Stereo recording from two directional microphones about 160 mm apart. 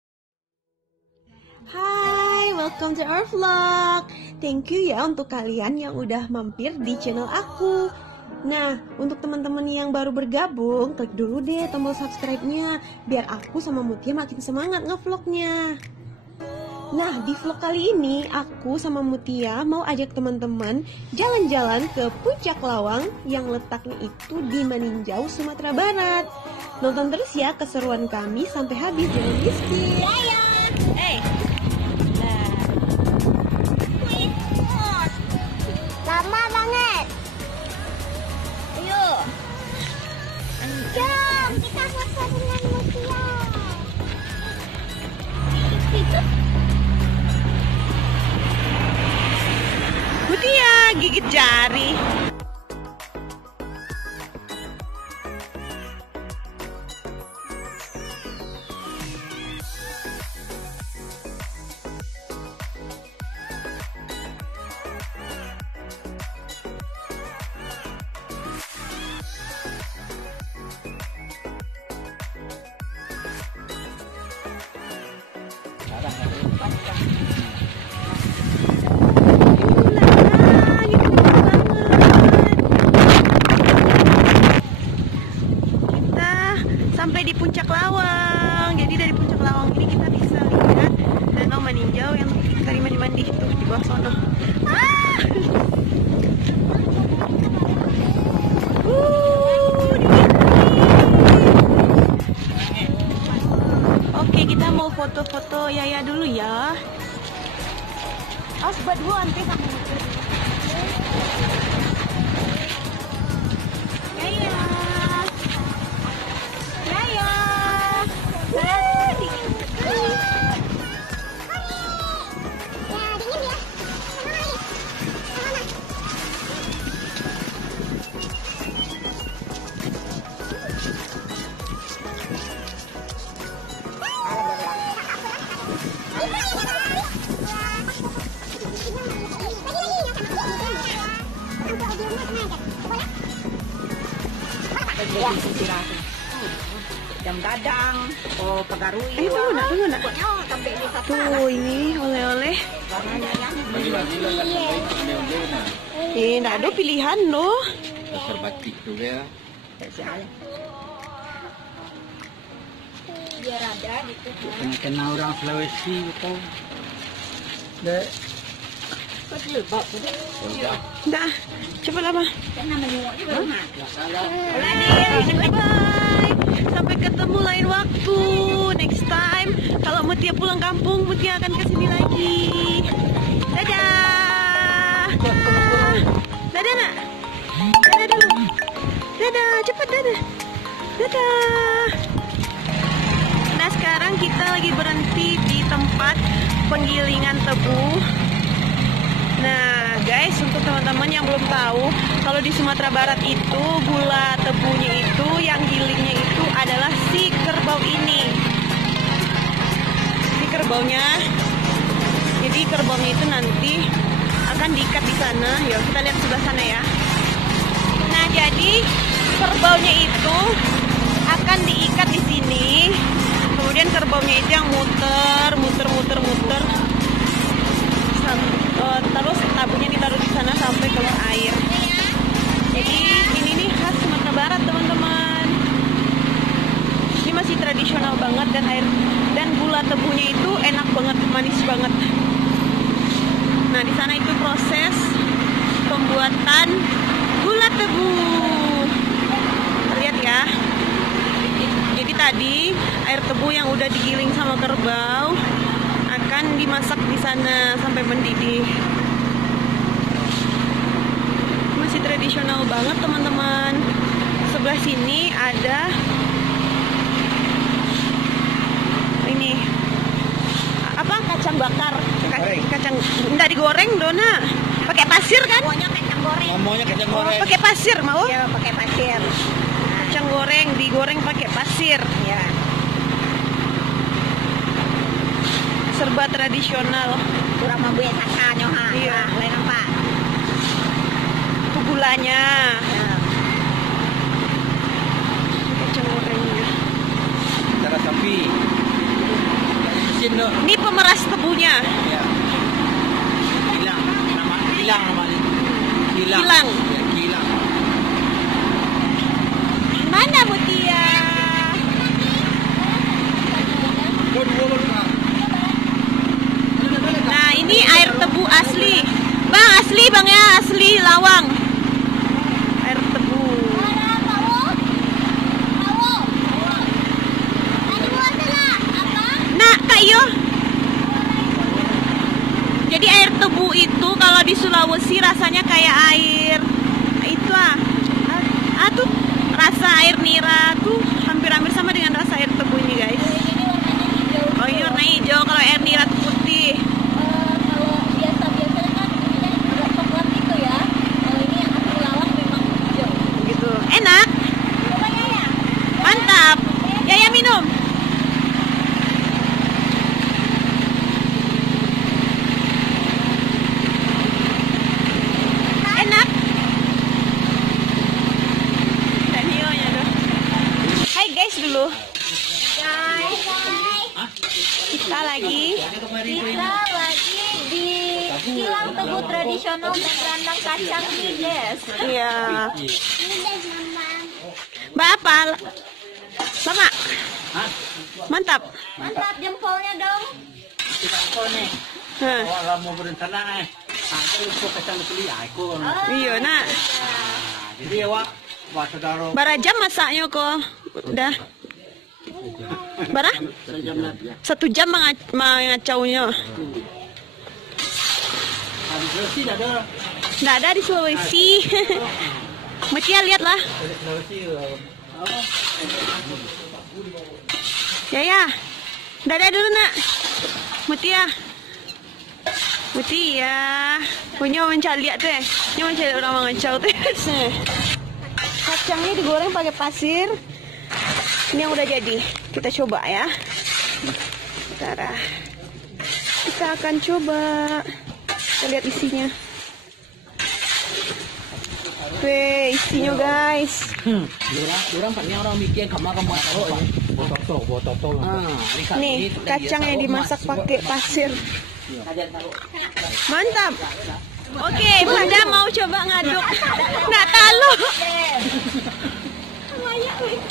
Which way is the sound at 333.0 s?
Centre (ahead or behind).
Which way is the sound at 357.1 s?
5° right (ahead or behind).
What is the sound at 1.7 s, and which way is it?
Child singing, 20° right (ahead or behind).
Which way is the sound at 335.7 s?
5° right (ahead or behind).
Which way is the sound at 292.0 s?
5° right (ahead or behind).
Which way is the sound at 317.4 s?
5° left (ahead or behind).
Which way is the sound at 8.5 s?
25° right (ahead or behind).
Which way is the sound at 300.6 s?
Centre (ahead or behind).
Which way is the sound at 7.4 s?
Centre (ahead or behind).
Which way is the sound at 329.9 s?
10° right (ahead or behind).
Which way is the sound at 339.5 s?
5° left (ahead or behind).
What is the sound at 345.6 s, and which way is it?
Vehicle, 5° right (ahead or behind).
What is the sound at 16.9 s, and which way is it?
A child's voice, 25° right (ahead or behind).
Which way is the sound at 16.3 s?
Centre (ahead or behind).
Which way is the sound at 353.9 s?
5° right (ahead or behind).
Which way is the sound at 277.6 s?
5° right (ahead or behind).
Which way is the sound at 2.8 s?
25° right (ahead or behind).